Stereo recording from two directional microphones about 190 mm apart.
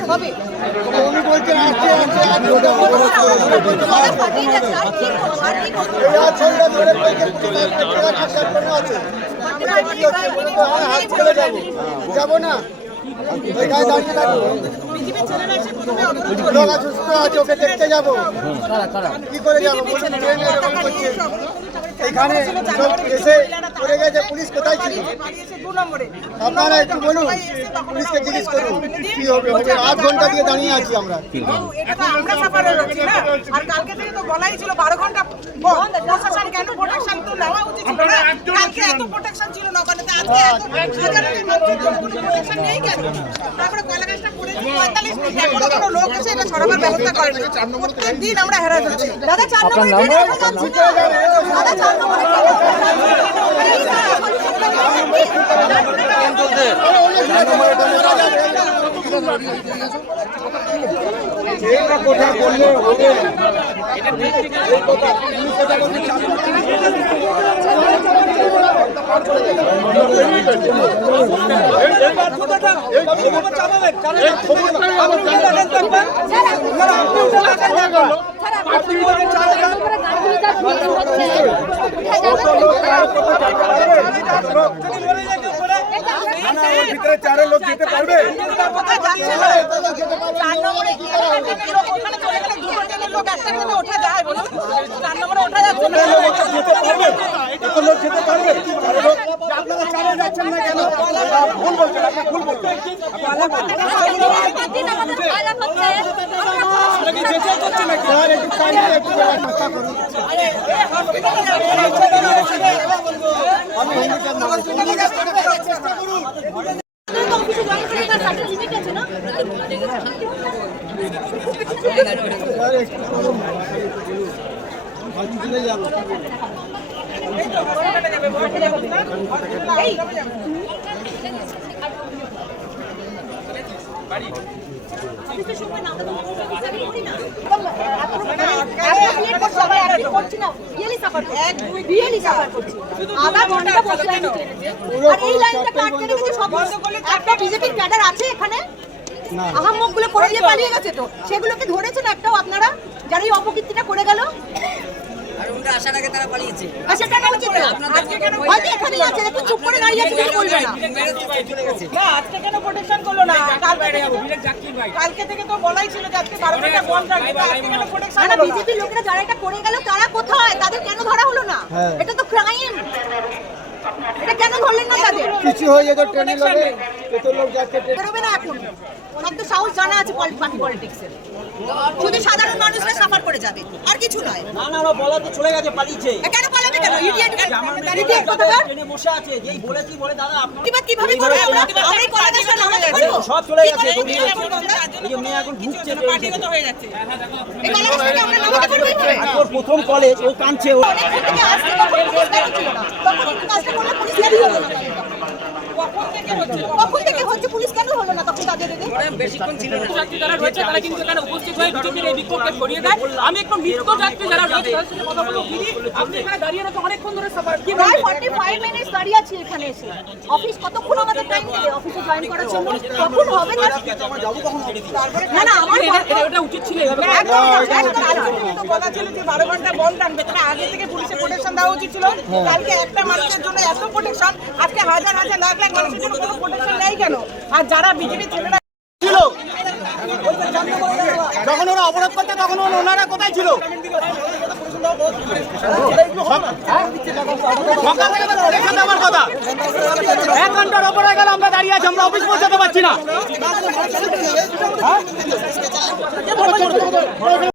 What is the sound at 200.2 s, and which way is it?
A man's voice, 60° right (ahead or behind).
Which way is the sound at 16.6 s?
Centre (ahead or behind).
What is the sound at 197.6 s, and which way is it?
Speech, 40° right (ahead or behind).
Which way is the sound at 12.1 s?
Centre (ahead or behind).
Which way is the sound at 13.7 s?
Centre (ahead or behind).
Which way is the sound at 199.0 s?
25° right (ahead or behind).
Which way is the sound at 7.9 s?
15° right (ahead or behind).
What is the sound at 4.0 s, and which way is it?
Speech, centre (ahead or behind).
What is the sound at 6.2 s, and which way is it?
Speech, 15° right (ahead or behind).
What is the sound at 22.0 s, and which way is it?
Speech, 10° left (ahead or behind).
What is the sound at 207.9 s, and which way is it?
Speech, 15° right (ahead or behind).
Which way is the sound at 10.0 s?
10° left (ahead or behind).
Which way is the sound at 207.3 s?
35° right (ahead or behind).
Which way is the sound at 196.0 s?
30° right (ahead or behind).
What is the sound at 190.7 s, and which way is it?
Speech, 35° right (ahead or behind).